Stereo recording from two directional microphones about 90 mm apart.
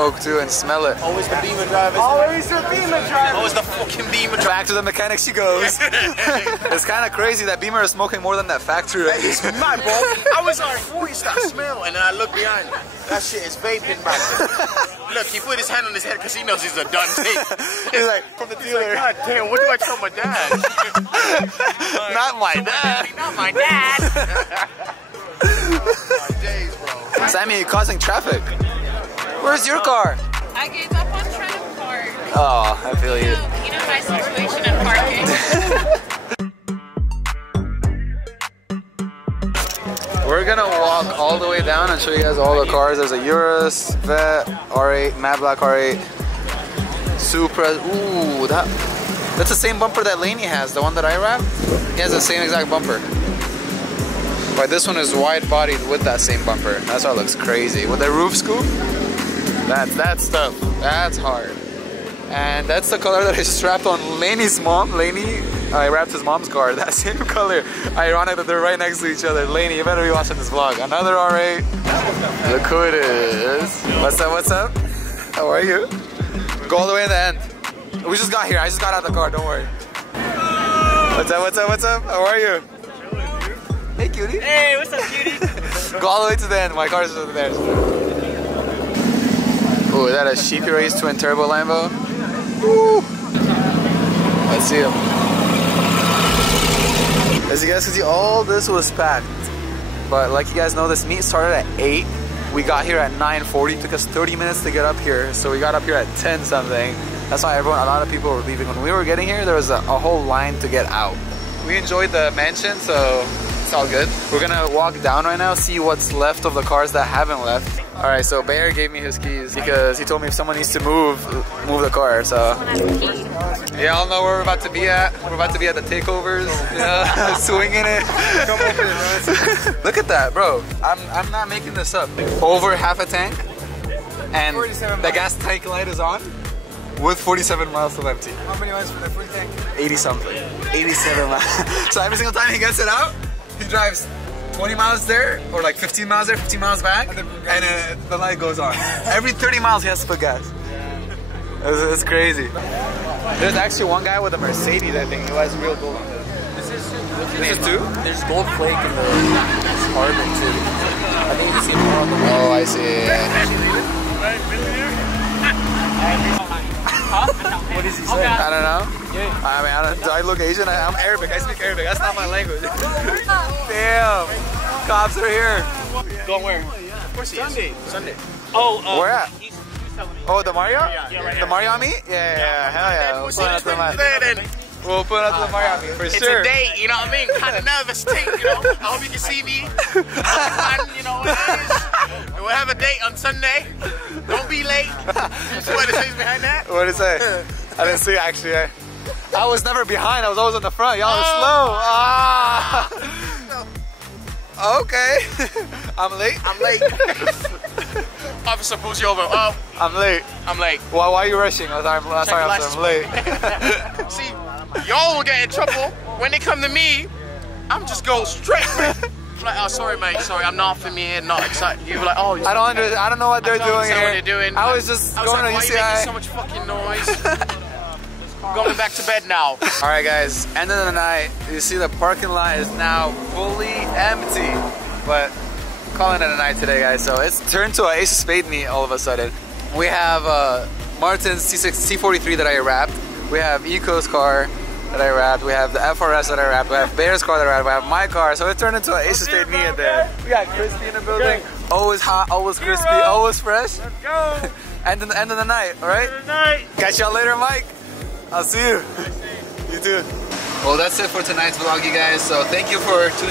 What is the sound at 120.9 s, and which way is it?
Speech, 25° right (ahead or behind).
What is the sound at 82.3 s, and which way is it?
Speech, 25° right (ahead or behind).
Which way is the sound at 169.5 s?
45° right (ahead or behind).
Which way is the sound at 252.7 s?
Centre (ahead or behind).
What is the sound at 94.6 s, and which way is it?
Speech, centre (ahead or behind).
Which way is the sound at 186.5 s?
15° right (ahead or behind).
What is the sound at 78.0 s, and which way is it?
Speech, 25° right (ahead or behind).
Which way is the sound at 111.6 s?
5° left (ahead or behind).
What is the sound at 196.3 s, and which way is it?
Speech, 30° left (ahead or behind).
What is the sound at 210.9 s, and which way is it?
Speech, 10° left (ahead or behind).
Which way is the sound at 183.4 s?
25° left (ahead or behind).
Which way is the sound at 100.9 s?
25° right (ahead or behind).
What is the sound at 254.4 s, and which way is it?
Speech, 15° right (ahead or behind).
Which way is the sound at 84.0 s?
5° right (ahead or behind).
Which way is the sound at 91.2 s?
5° right (ahead or behind).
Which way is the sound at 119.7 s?
25° right (ahead or behind).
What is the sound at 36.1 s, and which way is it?
Music, centre (ahead or behind).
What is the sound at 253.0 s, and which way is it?
Speech, 15° right (ahead or behind).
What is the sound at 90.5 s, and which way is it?
Speech, 20° right (ahead or behind).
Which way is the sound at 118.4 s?
40° right (ahead or behind).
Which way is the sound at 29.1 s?
Centre (ahead or behind).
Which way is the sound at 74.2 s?
25° right (ahead or behind).